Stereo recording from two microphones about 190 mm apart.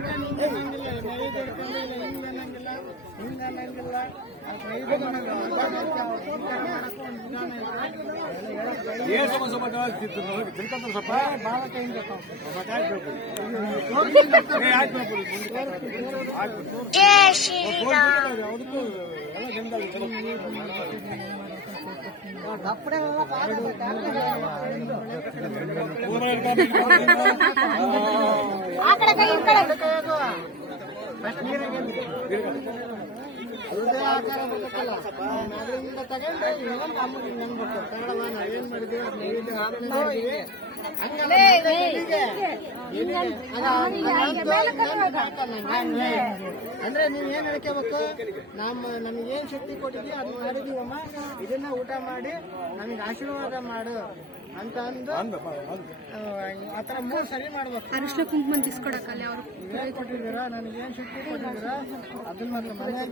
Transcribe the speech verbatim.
ಏನ್ ಸಮಸ್ಯೆ ತಿಳ್ಕೊಂಡ್ರಪ್ಪ ಬಾಳ ಕೈಯಿಂದ ಹೃದಯ ಆಕಾರ ಬರ್ತಕ್ಕಲ್ಲ ಅದರಿಂದ ತಗೊಂಡು ಇನ್ನೊಂದು ಅಮ್ಮಗೆ ನಂಗೆ ಬರ್ತಾರೆ ಕನ್ನಡವ ನಾವೇನ್ ಮಾಡಿದೀವಿ ಅಂದ್ರೆ ನೀವ್ ಏನ್ ಹೇಳ್ಕೋಬೇಕು ನಮ್ಮ ನಮ್ಗೇನ್ ಶಕ್ತಿ ಕೊಟ್ಟಿದ್ವಿ ಅದನ್ನ ಮಾಡಿದೀವಮ್ಮ ಇದನ್ನ ಊಟ ಮಾಡಿ ನಮ್ಗೆ ಆಶೀರ್ವಾದ ಮಾಡು ಅಂತ ಅಂದು ಆತರ ಮೂರ್ ಸರಿ ಮಾಡ್ಬೇಕು. ಅರಿಶಿನ ಕುಂಕುಮ ತಿಸ್ಕೊಡಕ್ಕಲ್ಲ ಅವ್ರು ಕೊಟ್ಟಿದ್ದೀರಾ ನನಗೇನ್ ಶಕ್ತಿ ಕೊಟ್ಟಿದ್ದೀರಾ ಅದನ್ನ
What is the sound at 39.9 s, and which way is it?
A woman's voice, 30° left (ahead or behind).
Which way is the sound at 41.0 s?
55° left (ahead or behind).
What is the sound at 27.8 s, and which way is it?
Speech, 30° right (ahead or behind).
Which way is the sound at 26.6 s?
50° right (ahead or behind).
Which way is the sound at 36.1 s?
25° left (ahead or behind).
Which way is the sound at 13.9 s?
30° right (ahead or behind).